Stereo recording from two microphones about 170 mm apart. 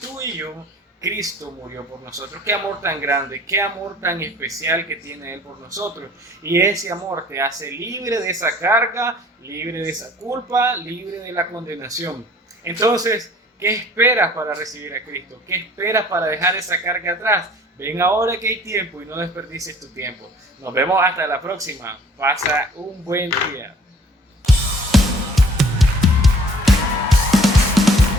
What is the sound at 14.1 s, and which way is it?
Speech, 15° right (ahead or behind).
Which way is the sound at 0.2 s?
15° right (ahead or behind).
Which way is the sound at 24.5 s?
Centre (ahead or behind).